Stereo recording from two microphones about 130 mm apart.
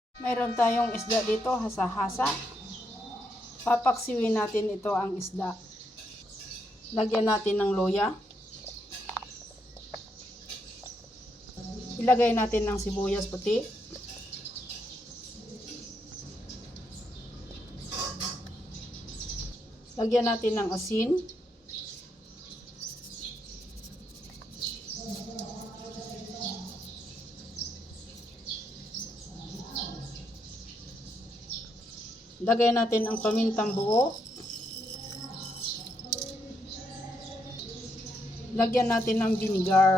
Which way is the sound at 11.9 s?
15° left (ahead or behind).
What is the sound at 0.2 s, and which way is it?
A woman's voice, 15° left (ahead or behind).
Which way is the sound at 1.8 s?
5° left (ahead or behind).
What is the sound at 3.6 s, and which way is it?
A woman's voice, 15° left (ahead or behind).